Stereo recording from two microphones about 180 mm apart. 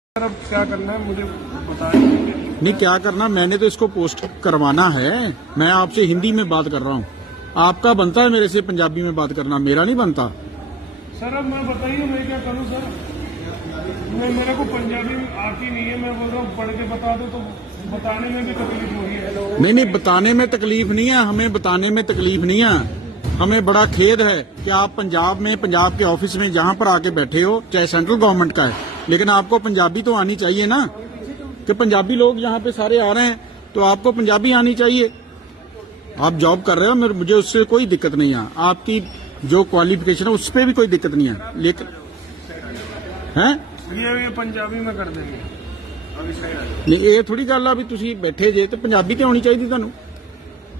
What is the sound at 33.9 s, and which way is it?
A man's voice, 30° left (ahead or behind).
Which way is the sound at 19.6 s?
25° left (ahead or behind).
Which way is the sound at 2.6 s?
25° left (ahead or behind).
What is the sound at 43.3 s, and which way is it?
A man's voice, 25° left (ahead or behind).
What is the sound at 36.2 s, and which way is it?
A man's voice, 30° left (ahead or behind).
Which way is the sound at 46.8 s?
25° left (ahead or behind).